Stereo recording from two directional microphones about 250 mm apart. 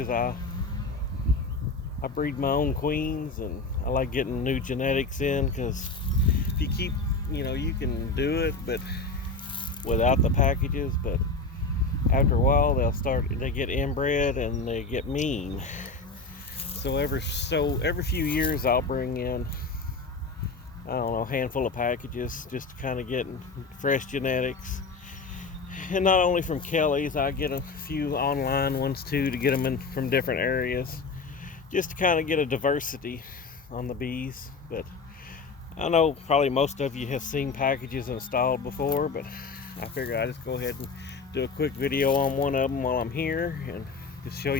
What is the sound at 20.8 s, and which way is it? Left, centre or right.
Speech, left.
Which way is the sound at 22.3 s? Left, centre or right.
Left.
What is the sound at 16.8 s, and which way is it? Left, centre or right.
Speech, left.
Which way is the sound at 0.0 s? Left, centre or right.
Left.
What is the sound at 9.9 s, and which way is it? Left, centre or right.
Speech, left.